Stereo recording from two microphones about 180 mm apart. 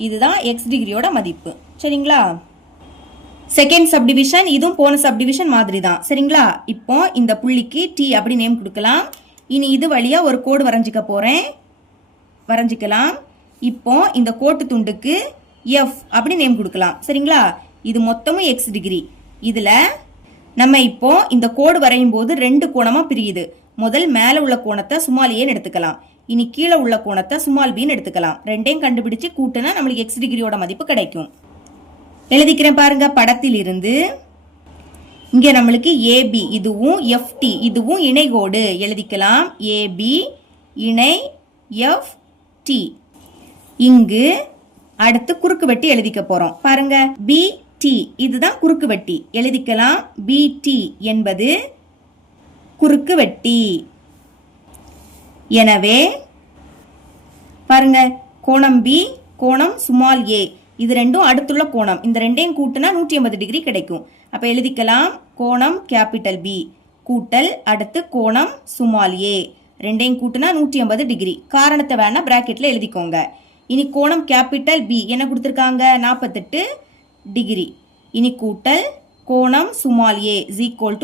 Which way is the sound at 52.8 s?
40° right (ahead or behind).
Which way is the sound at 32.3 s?
40° right (ahead or behind).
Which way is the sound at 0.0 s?
35° right (ahead or behind).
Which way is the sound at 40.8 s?
40° right (ahead or behind).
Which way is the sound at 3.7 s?
40° right (ahead or behind).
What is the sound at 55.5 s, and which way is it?
A woman's voice, 45° right (ahead or behind).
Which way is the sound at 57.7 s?
40° right (ahead or behind).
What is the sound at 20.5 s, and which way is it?
Speech, 40° right (ahead or behind).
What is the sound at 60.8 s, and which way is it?
Speech, 40° right (ahead or behind).